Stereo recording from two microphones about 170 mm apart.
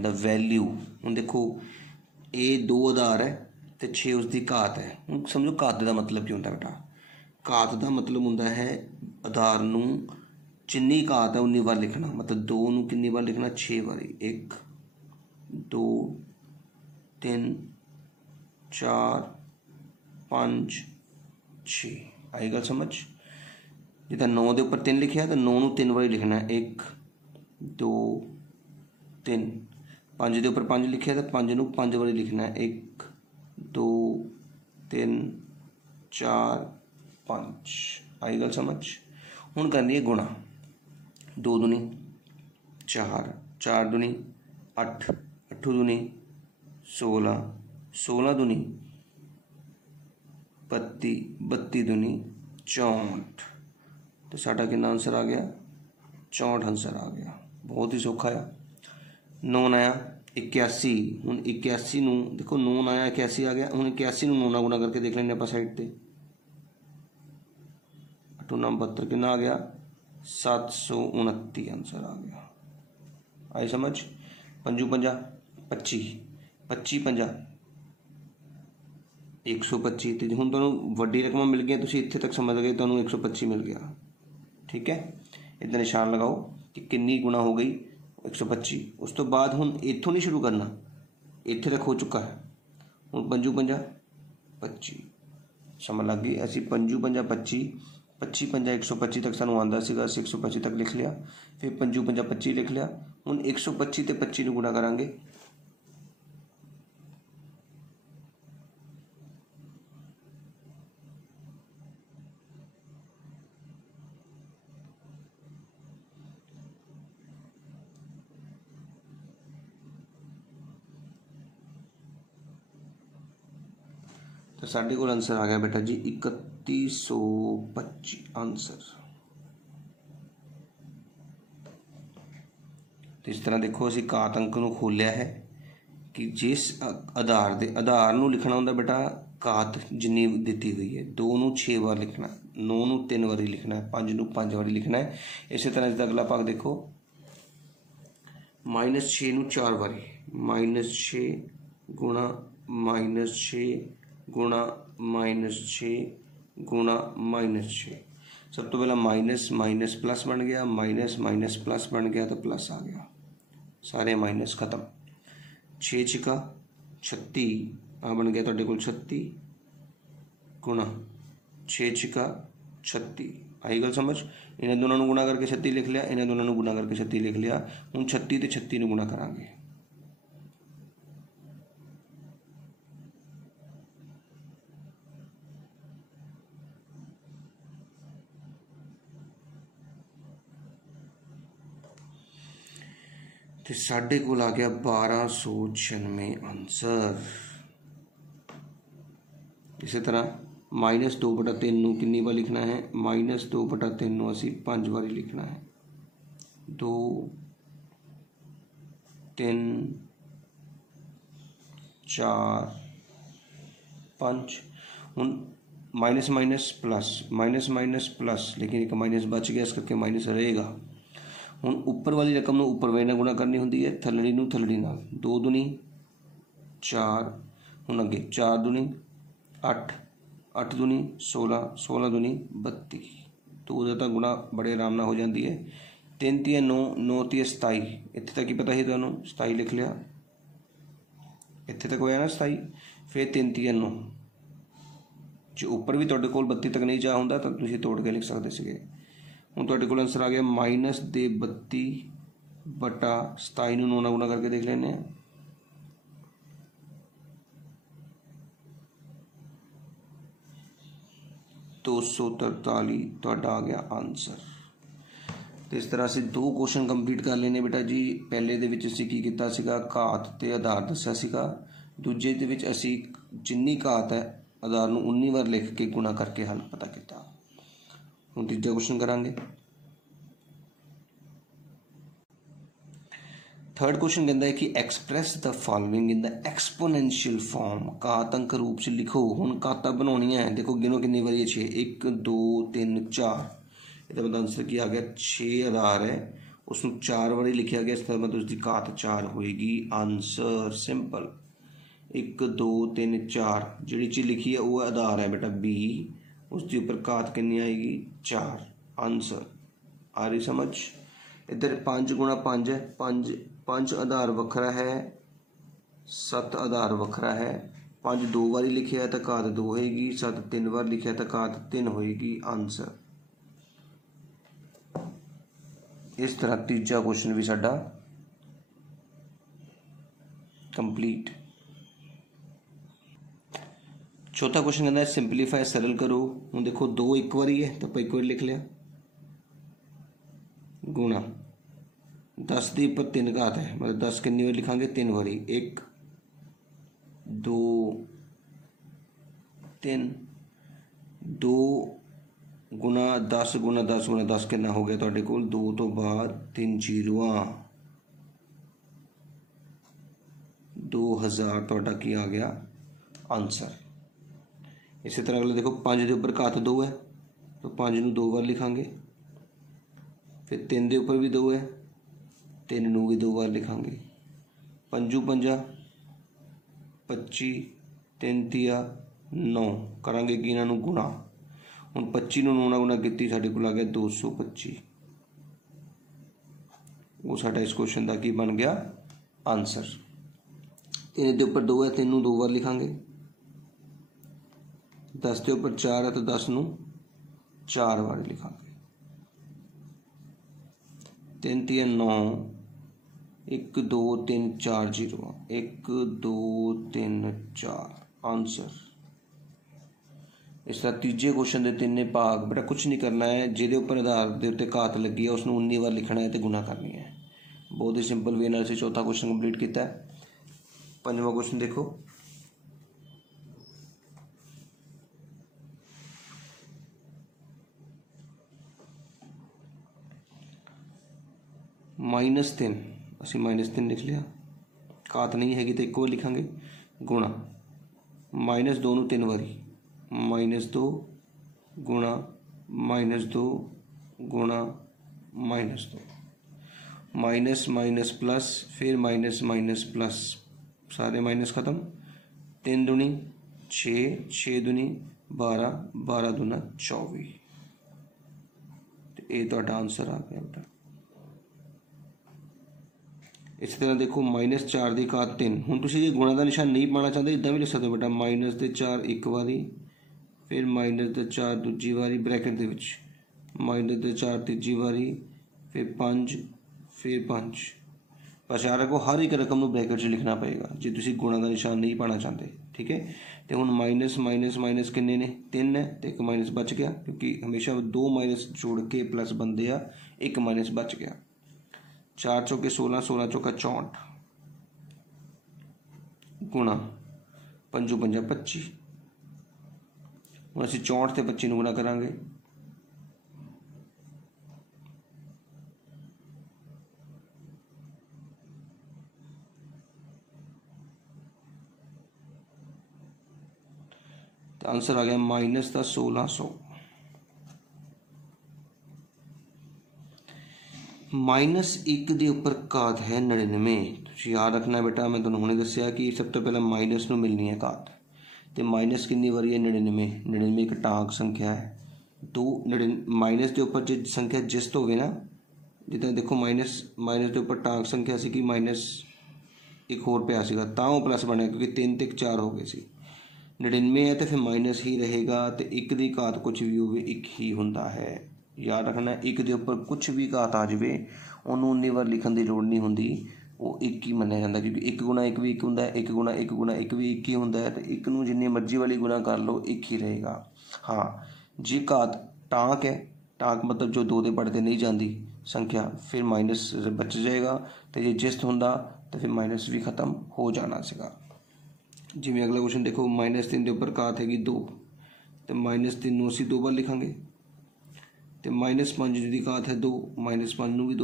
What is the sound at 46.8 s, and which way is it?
A man's voice, 55° right (ahead or behind).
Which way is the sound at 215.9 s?
45° right (ahead or behind).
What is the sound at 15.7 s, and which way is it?
A man's voice, 50° right (ahead or behind).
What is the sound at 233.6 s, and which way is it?
A man's voice, 40° right (ahead or behind).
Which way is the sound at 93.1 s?
30° right (ahead or behind).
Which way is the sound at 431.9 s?
45° right (ahead or behind).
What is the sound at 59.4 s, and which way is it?
A man's voice, 45° right (ahead or behind).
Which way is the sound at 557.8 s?
20° right (ahead or behind).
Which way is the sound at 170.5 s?
50° right (ahead or behind).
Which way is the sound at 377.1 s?
40° right (ahead or behind).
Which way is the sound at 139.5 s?
45° right (ahead or behind).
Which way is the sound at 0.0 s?
40° right (ahead or behind).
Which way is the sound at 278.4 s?
30° right (ahead or behind).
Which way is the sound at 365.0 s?
40° right (ahead or behind).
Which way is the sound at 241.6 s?
45° right (ahead or behind).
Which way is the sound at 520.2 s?
40° right (ahead or behind).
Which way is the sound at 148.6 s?
45° right (ahead or behind).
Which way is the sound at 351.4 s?
50° right (ahead or behind).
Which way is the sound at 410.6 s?
35° right (ahead or behind).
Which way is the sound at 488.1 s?
40° right (ahead or behind).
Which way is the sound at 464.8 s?
40° right (ahead or behind).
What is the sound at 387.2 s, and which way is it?
Speech, 40° right (ahead or behind).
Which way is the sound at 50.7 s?
50° right (ahead or behind).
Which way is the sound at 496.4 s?
40° right (ahead or behind).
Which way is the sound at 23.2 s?
45° right (ahead or behind).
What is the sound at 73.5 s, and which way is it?
A man's voice, 35° right (ahead or behind).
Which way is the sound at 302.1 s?
40° right (ahead or behind).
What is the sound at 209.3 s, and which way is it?
Speech, 40° right (ahead or behind).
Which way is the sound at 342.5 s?
45° right (ahead or behind).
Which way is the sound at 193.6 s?
50° right (ahead or behind).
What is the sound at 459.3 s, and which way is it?
Speech, 50° right (ahead or behind).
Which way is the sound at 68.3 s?
40° right (ahead or behind).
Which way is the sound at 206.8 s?
45° right (ahead or behind).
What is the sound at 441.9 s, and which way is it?
Speech, 45° right (ahead or behind).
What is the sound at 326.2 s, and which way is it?
Speech, 20° right (ahead or behind).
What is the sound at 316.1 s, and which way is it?
Speech, 25° right (ahead or behind).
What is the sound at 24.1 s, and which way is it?
A man's voice, 45° right (ahead or behind).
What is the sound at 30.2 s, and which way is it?
A man's voice, 45° right (ahead or behind).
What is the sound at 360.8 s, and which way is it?
A man's voice, 50° right (ahead or behind).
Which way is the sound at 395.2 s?
35° right (ahead or behind).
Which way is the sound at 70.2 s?
45° right (ahead or behind).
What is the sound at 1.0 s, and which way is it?
A man's voice, 50° right (ahead or behind).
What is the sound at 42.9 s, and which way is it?
Speech, 50° right (ahead or behind).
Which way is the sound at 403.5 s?
35° right (ahead or behind).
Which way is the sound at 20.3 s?
50° right (ahead or behind).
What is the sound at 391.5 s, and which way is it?
Speech, 35° right (ahead or behind).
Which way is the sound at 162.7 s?
50° right (ahead or behind).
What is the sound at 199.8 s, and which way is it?
A man's voice, 45° right (ahead or behind).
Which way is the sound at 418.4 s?
35° right (ahead or behind).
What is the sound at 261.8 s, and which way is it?
Speech, 40° right (ahead or behind).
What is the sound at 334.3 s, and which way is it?
A man's voice, 40° right (ahead or behind).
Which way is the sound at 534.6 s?
35° right (ahead or behind).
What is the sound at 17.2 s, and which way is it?
A man's voice, 50° right (ahead or behind).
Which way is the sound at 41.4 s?
50° right (ahead or behind).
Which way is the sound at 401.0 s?
35° right (ahead or behind).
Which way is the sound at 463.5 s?
45° right (ahead or behind).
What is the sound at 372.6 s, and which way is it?
Speech, 40° right (ahead or behind).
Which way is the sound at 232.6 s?
40° right (ahead or behind).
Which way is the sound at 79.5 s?
35° right (ahead or behind).